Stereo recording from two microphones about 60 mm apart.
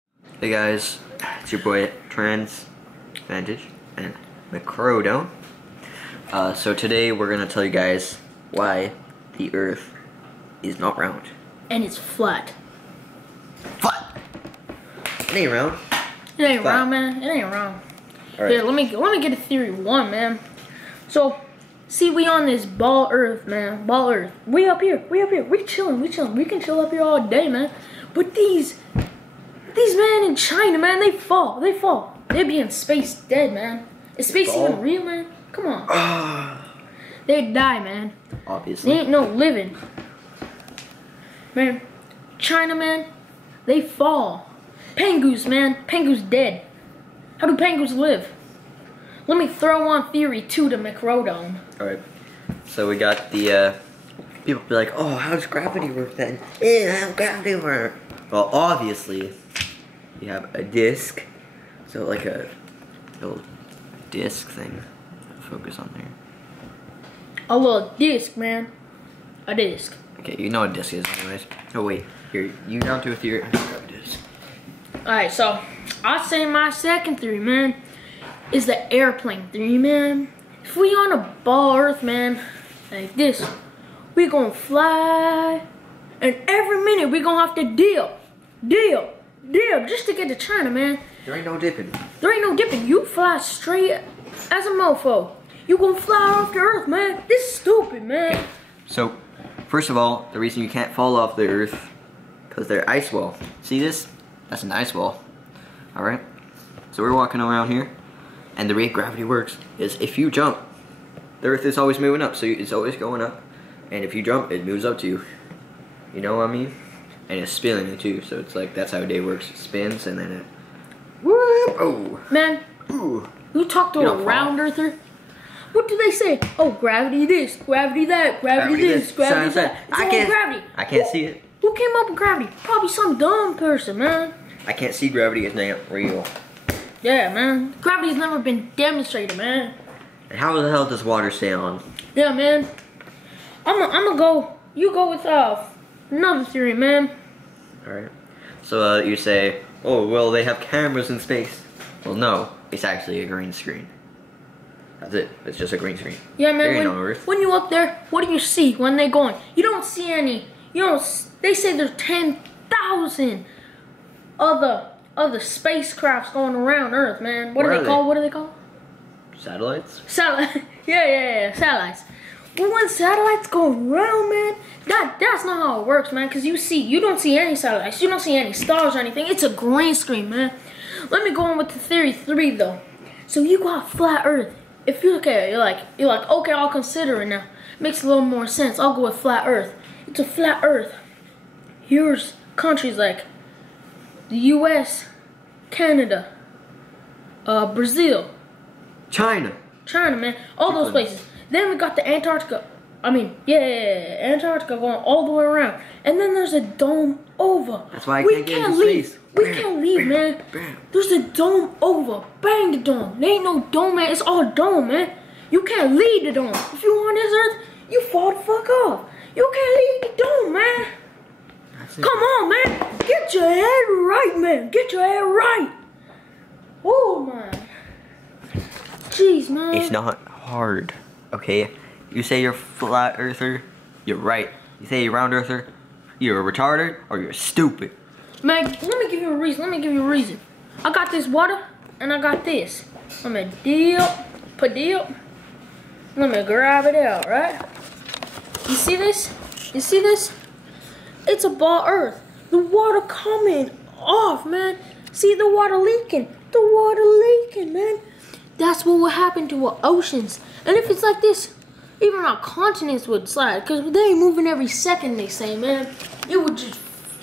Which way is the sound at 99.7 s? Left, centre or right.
Centre.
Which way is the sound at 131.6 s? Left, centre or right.
Centre.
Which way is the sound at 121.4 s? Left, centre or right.
Centre.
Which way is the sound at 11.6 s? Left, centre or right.
Centre.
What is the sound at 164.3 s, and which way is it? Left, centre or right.
A woman's voice, centre.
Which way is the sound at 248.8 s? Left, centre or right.
Centre.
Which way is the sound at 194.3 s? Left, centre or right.
Centre.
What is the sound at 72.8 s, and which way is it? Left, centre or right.
Speech, right.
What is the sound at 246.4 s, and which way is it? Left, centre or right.
A woman's voice, centre.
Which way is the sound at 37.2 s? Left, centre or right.
Centre.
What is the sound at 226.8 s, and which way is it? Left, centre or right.
Speech, centre.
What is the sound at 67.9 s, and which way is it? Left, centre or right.
Speech, left.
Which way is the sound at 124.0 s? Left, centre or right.
Centre.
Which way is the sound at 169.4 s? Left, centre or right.
Centre.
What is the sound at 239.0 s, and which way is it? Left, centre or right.
Speech, centre.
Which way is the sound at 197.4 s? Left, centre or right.
Centre.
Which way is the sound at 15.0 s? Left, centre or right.
Right.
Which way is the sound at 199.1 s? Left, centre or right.
Centre.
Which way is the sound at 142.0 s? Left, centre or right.
Centre.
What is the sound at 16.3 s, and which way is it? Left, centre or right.
A woman's voice, centre.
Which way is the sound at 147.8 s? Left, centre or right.
Centre.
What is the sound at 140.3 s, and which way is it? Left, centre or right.
Speech, centre.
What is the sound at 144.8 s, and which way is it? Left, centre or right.
A woman's voice, centre.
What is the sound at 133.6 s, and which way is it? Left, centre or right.
A woman's voice, centre.